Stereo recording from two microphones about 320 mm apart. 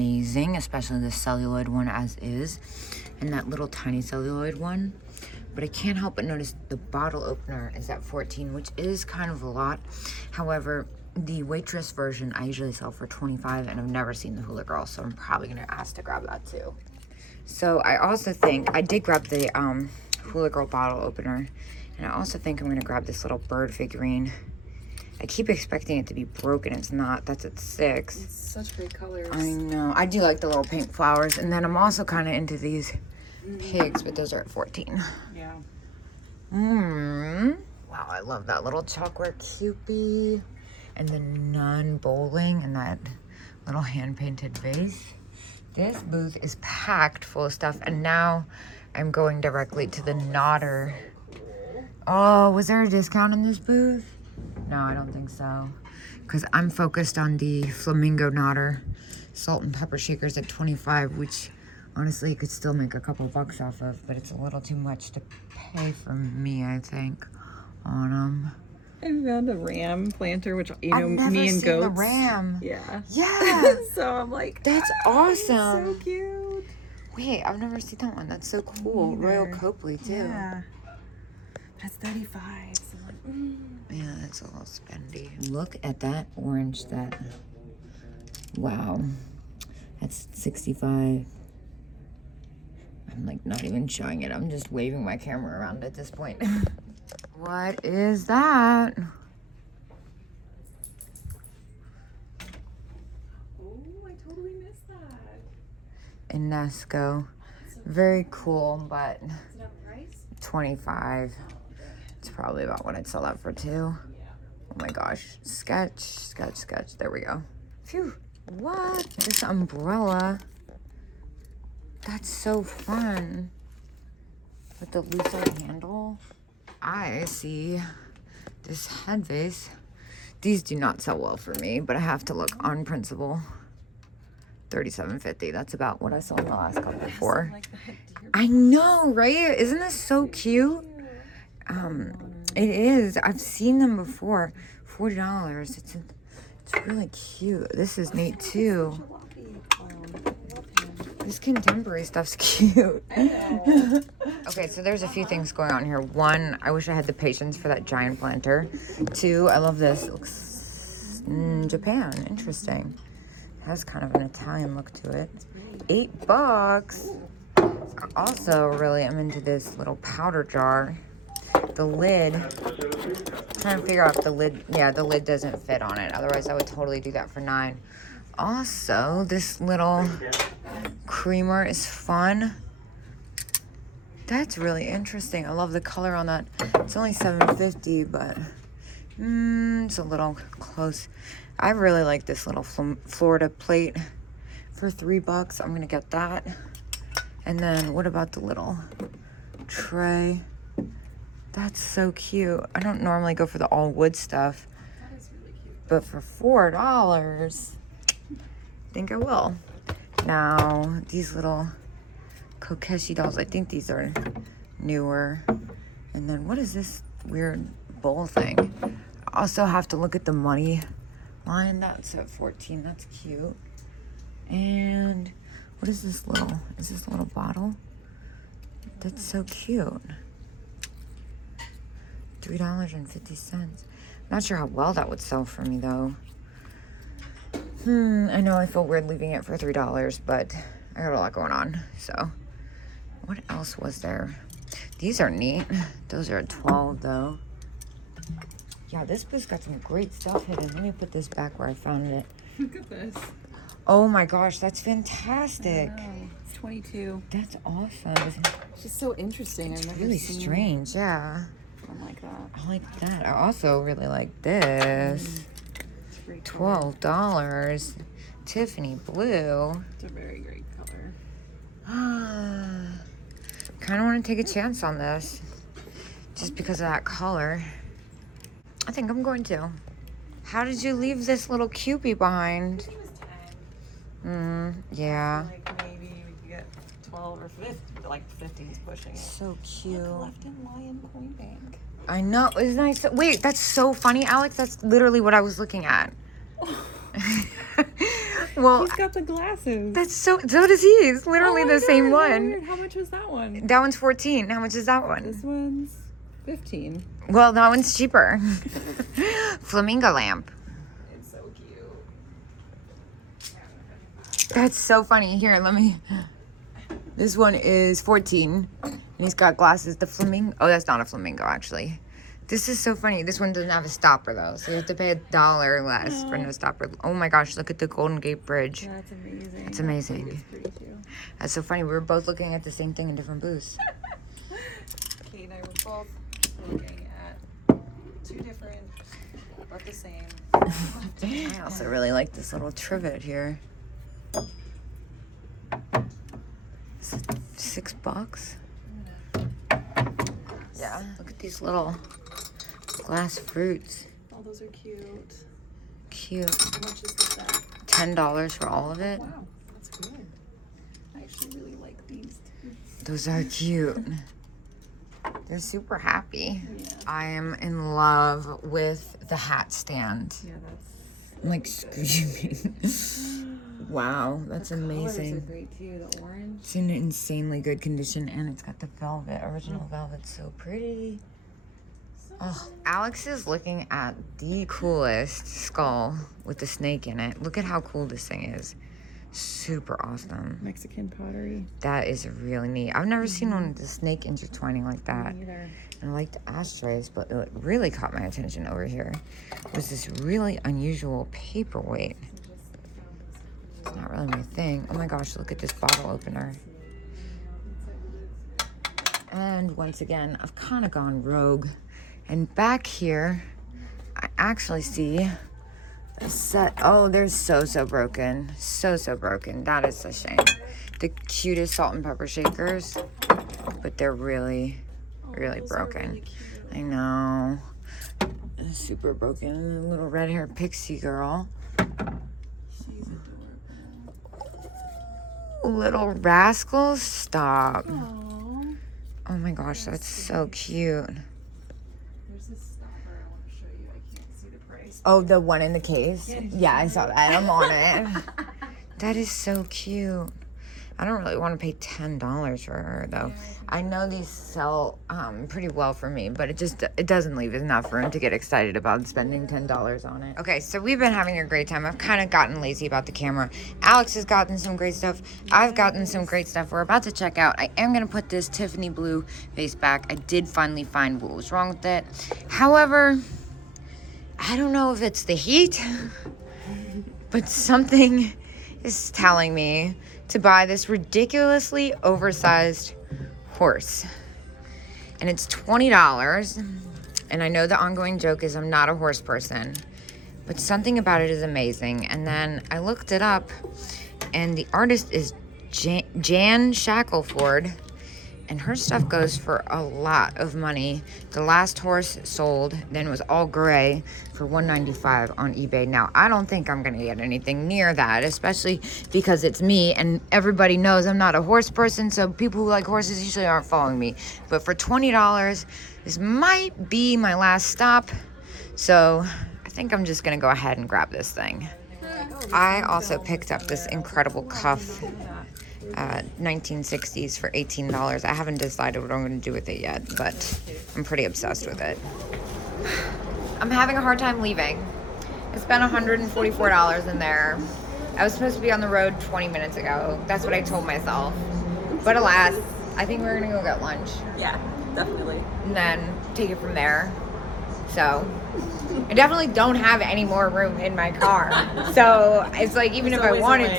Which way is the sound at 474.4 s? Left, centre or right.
Centre.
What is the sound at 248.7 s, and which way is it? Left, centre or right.
Speech, centre.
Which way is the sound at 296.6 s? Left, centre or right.
Left.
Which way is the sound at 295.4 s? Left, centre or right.
Centre.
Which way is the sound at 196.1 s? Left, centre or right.
Centre.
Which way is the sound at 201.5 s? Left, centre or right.
Centre.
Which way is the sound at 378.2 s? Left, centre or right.
Centre.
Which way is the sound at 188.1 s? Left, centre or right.
Centre.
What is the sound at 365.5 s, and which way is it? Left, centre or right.
Speech, centre.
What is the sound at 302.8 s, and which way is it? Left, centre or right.
Speech, left.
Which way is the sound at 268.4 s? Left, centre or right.
Centre.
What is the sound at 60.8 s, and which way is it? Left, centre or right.
Speech, centre.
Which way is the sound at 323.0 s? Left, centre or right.
Centre.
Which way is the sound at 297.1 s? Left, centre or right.
Centre.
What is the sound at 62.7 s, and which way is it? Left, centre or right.
Speech, right.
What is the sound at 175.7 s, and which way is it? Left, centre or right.
A woman's voice, centre.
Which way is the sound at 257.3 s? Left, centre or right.
Right.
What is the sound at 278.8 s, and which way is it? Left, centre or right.
A woman's voice, centre.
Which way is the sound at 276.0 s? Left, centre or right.
Centre.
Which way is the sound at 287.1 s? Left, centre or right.
Centre.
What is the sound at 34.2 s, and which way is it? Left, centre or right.
Speech, centre.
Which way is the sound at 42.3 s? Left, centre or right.
Centre.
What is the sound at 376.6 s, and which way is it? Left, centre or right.
Speech, left.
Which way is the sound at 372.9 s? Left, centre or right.
Centre.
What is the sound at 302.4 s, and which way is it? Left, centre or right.
Gasp, left.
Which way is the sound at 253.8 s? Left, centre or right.
Centre.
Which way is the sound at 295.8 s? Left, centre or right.
Centre.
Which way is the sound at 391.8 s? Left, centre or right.
Centre.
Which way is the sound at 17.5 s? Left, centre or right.
Centre.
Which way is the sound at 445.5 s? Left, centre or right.
Centre.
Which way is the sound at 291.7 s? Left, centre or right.
Centre.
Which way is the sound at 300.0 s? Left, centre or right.
Centre.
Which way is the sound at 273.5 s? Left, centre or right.
Centre.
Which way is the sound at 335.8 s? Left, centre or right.
Centre.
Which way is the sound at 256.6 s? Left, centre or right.
Centre.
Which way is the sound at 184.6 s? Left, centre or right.
Centre.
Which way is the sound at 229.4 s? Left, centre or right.
Centre.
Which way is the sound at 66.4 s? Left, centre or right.
Centre.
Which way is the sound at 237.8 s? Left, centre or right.
Right.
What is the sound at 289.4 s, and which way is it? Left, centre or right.
Speech, right.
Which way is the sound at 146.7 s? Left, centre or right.
Centre.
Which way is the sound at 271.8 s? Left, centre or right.
Centre.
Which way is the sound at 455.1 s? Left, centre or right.
Centre.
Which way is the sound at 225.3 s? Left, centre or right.
Centre.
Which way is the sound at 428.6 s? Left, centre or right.
Centre.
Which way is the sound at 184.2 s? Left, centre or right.
Centre.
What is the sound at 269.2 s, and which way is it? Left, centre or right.
Gasp, centre.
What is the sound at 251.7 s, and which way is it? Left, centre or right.
Speech, centre.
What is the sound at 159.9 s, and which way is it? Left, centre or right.
Speech, centre.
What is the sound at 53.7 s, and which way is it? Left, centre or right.
Speech, right.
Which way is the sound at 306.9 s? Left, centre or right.
Centre.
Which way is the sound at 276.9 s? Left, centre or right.
Centre.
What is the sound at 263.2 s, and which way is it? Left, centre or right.
A woman's voice, centre.